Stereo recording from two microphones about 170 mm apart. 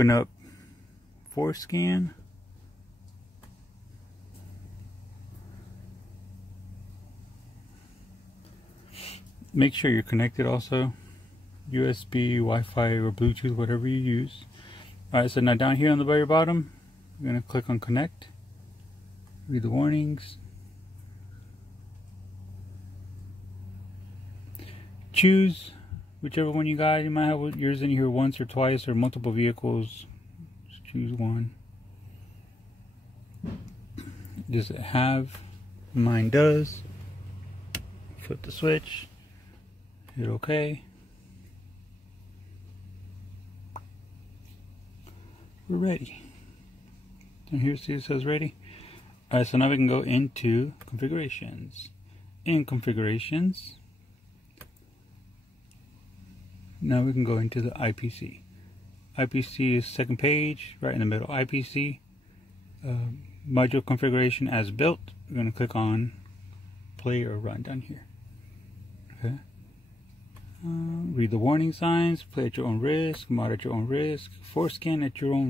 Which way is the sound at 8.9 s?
35° left (ahead or behind).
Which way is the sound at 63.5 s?
35° left (ahead or behind).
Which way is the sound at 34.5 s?
35° left (ahead or behind).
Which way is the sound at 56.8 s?
30° left (ahead or behind).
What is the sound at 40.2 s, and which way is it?
Speech, 30° left (ahead or behind).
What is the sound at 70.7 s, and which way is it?
Speech, 35° left (ahead or behind).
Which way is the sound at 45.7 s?
40° left (ahead or behind).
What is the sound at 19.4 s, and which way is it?
Speech, 30° left (ahead or behind).